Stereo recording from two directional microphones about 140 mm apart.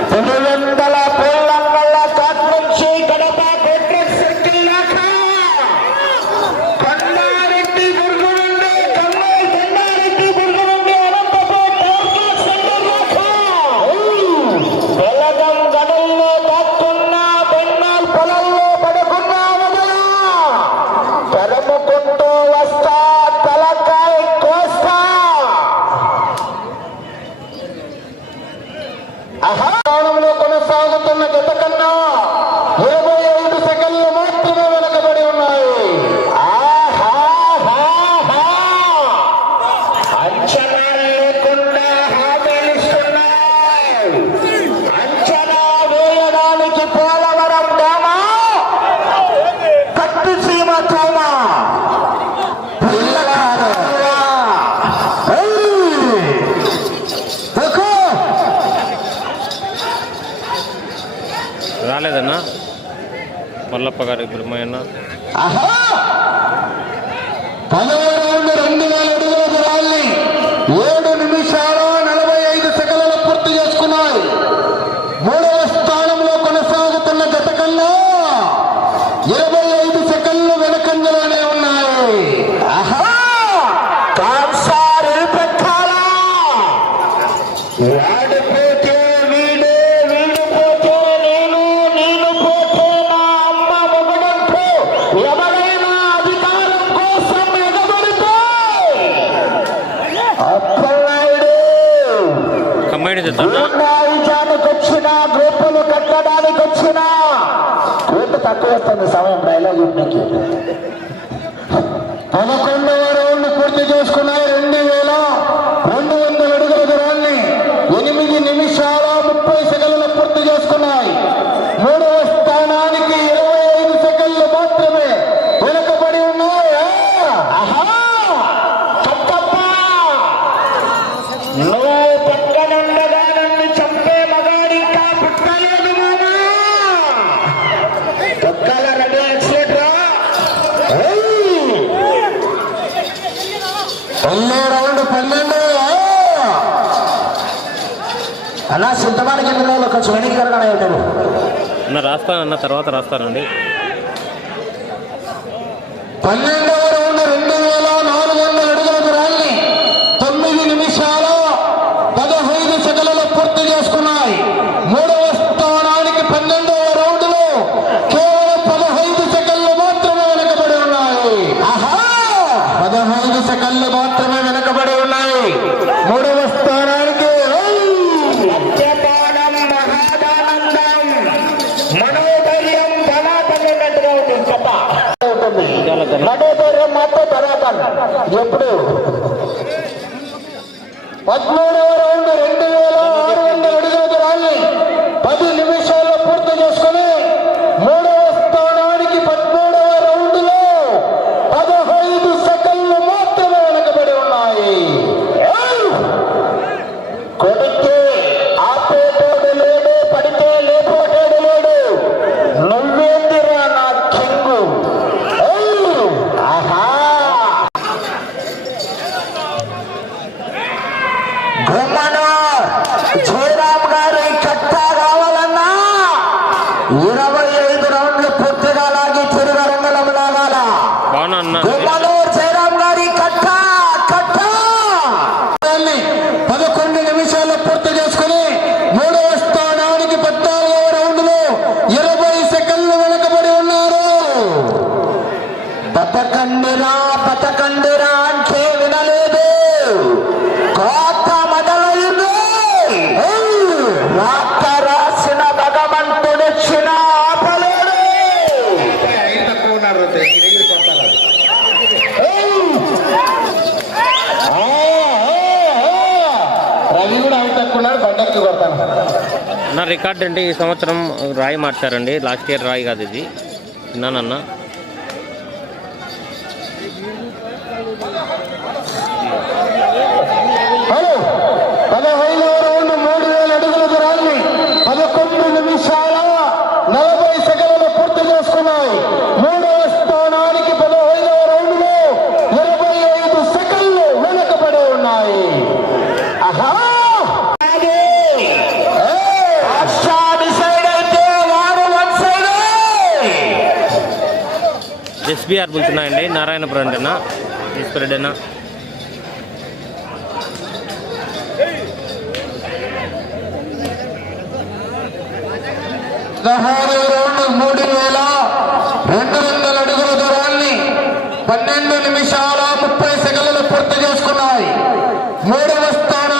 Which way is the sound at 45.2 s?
85° left.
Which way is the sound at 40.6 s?
65° left (ahead or behind).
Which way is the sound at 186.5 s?
30° left (ahead or behind).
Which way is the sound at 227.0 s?
15° right (ahead or behind).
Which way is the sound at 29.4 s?
30° left (ahead or behind).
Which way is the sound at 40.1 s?
45° left (ahead or behind).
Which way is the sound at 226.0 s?
10° right (ahead or behind).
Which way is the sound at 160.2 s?
35° right (ahead or behind).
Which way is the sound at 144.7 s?
30° right (ahead or behind).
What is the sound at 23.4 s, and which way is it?
Music, 25° left (ahead or behind).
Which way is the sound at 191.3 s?
30° left (ahead or behind).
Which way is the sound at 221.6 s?
10° right (ahead or behind).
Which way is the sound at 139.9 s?
90° left.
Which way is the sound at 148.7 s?
35° right (ahead or behind).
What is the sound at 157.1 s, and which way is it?
Music, 35° right (ahead or behind).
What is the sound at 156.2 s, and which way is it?
A man's voice, 35° right (ahead or behind).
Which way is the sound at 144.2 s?
10° right (ahead or behind).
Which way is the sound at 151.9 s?
10° right (ahead or behind).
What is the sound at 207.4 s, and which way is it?
Music, 30° left (ahead or behind).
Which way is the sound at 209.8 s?
30° left (ahead or behind).